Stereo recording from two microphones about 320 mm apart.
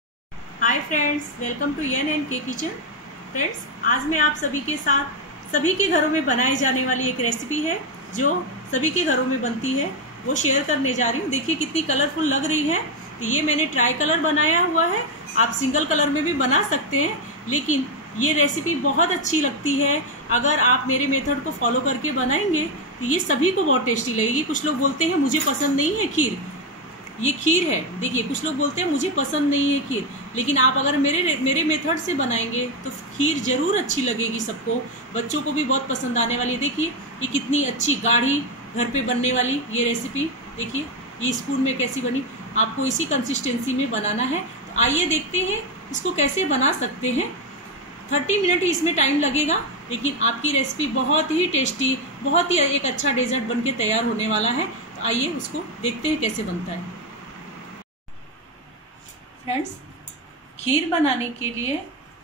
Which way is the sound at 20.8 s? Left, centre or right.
Left.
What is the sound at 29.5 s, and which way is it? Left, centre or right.
Speech, left.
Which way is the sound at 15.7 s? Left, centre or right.
Left.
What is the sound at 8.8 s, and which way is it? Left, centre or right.
A woman's voice, left.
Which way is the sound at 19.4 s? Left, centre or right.
Left.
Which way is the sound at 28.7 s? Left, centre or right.
Left.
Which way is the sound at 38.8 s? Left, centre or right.
Left.